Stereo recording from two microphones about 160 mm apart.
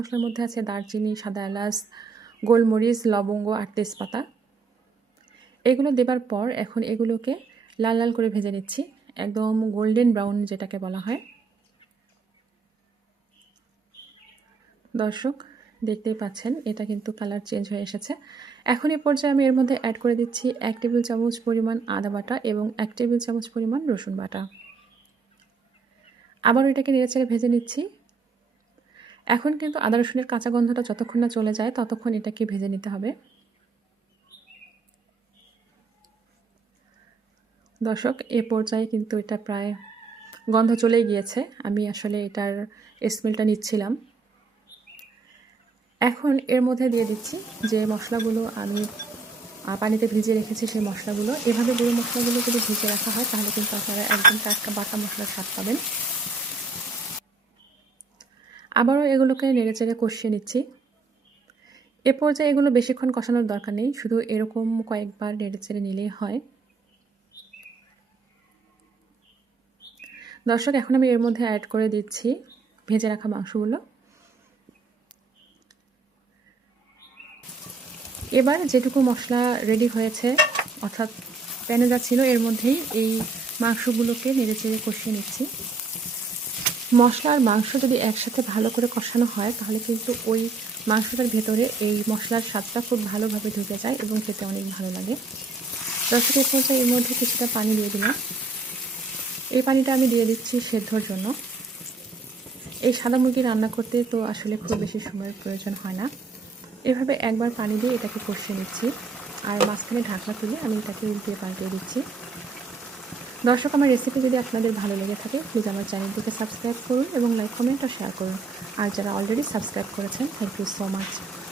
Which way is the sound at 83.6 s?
15° right (ahead or behind).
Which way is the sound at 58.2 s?
30° right (ahead or behind).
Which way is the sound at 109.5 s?
30° right (ahead or behind).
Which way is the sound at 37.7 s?
25° right (ahead or behind).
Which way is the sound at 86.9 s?
40° right (ahead or behind).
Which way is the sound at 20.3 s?
30° right (ahead or behind).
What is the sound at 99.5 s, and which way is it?
Frying, 25° right (ahead or behind).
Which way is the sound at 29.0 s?
30° right (ahead or behind).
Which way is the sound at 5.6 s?
25° right (ahead or behind).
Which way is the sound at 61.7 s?
25° right (ahead or behind).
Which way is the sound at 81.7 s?
15° right (ahead or behind).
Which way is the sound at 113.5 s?
30° right (ahead or behind).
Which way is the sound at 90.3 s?
20° right (ahead or behind).